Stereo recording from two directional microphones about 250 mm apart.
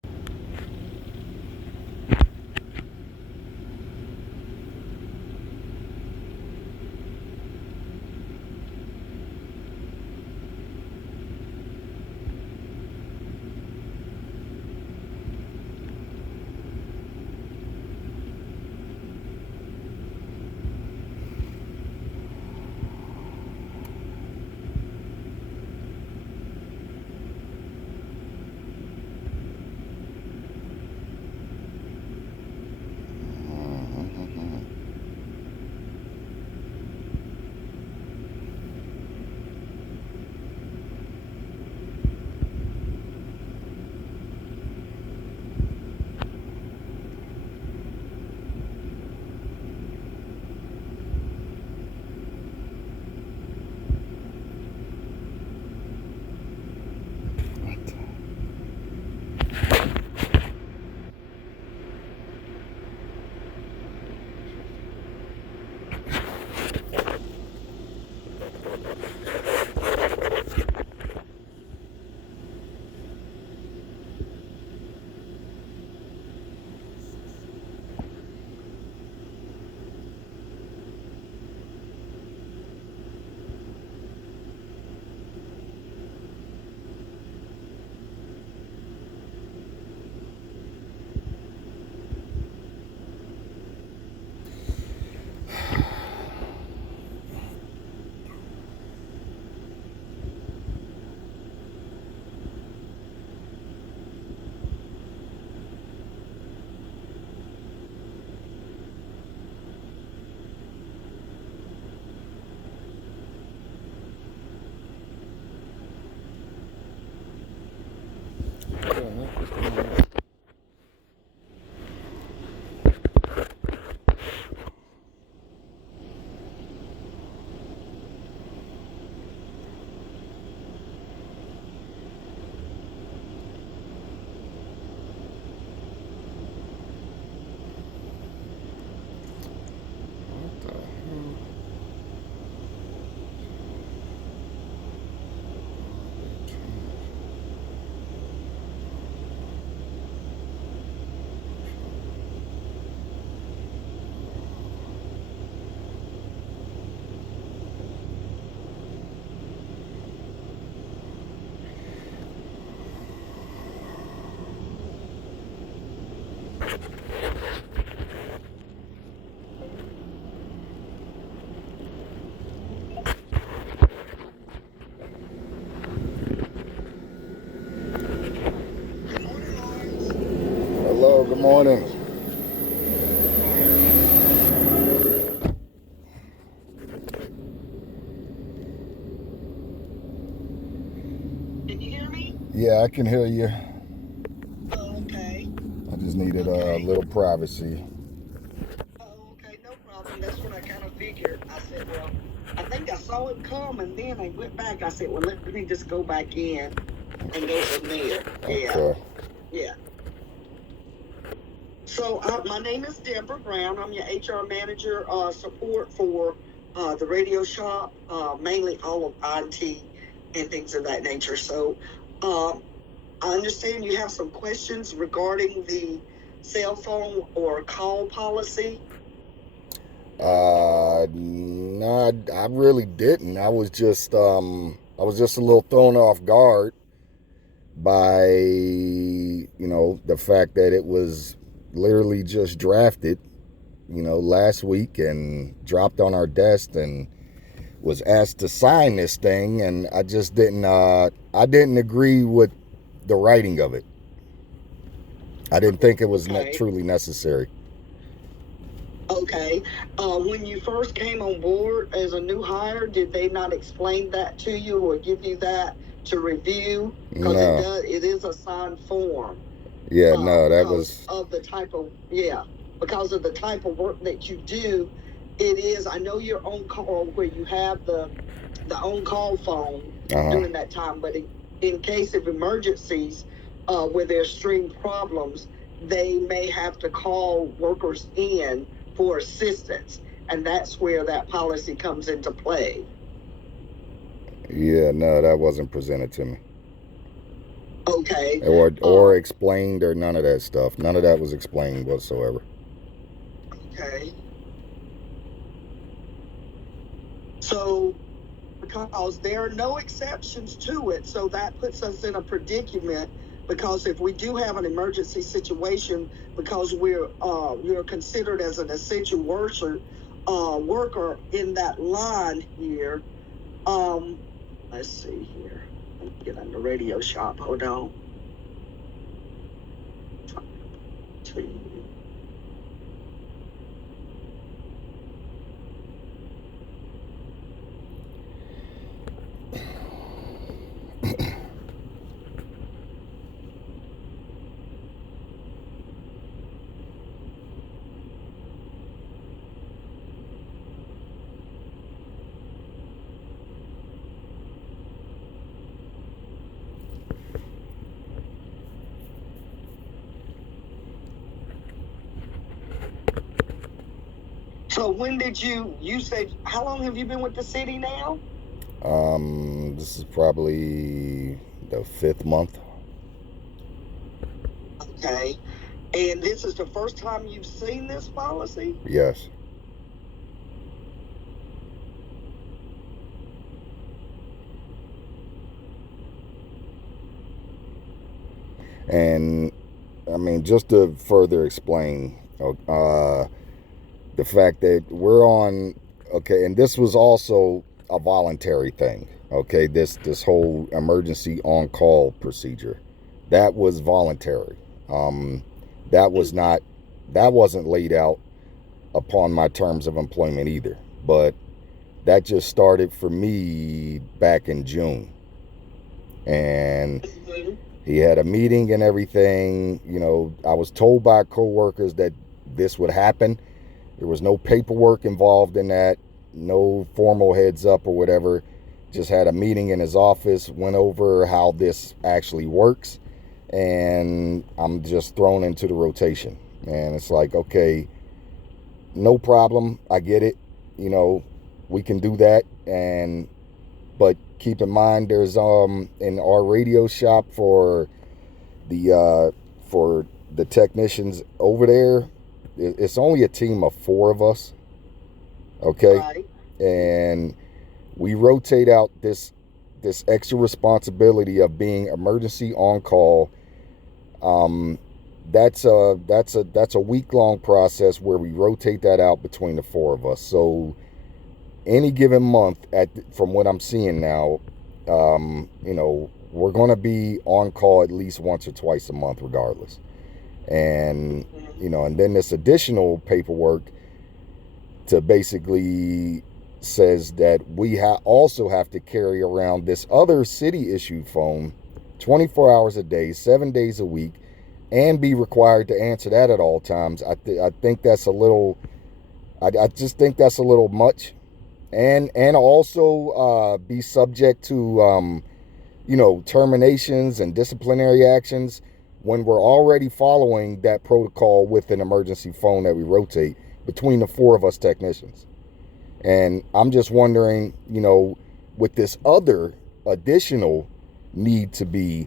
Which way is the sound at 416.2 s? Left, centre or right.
Right.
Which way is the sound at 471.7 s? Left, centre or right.
Right.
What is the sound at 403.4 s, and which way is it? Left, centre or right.
Speech, right.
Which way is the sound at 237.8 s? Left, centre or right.
Right.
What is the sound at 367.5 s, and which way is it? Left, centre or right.
Speech, centre.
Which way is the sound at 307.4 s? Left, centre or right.
Centre.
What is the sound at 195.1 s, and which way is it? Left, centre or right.
Vehicle, centre.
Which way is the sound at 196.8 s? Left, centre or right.
Centre.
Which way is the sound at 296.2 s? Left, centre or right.
Right.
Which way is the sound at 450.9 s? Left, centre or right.
Right.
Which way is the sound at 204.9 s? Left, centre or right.
Right.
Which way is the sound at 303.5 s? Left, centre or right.
Centre.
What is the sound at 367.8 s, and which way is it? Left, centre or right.
A woman's voice, centre.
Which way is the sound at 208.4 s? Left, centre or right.
Centre.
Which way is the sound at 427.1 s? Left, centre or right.
Right.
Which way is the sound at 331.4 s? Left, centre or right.
Centre.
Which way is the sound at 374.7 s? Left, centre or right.
Centre.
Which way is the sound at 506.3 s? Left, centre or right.
Right.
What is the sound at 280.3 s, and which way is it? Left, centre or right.
Speech, centre.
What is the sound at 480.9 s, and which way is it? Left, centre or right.
Speech, right.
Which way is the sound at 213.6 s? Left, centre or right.
Centre.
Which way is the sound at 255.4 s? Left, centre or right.
Right.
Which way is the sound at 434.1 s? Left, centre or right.
Right.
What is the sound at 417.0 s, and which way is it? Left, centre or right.
Speech, centre.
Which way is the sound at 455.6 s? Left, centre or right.
Right.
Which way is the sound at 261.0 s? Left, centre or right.
Right.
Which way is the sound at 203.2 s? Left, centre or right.
Centre.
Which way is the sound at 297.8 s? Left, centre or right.
Centre.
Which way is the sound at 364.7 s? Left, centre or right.
Centre.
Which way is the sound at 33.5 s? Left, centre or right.
Centre.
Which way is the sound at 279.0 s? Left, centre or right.
Centre.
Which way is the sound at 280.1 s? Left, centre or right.
Right.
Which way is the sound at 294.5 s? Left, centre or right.
Right.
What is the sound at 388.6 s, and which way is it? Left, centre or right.
Speech, right.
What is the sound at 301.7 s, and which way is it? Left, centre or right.
Speech, right.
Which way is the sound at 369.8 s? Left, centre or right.
Right.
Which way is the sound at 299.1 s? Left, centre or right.
Right.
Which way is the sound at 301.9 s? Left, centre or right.
Right.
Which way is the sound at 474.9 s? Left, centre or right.
Right.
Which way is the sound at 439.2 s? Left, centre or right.
Right.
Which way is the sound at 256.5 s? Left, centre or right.
Right.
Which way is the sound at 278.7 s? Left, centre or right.
Centre.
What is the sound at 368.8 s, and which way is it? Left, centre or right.
Mantra, right.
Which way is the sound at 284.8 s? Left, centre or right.
Centre.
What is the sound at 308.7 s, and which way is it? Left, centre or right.
Speech, centre.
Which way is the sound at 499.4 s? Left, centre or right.
Right.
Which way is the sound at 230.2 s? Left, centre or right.
Right.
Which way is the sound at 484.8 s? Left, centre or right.
Right.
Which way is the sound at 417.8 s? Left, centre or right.
Right.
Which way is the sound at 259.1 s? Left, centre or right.
Right.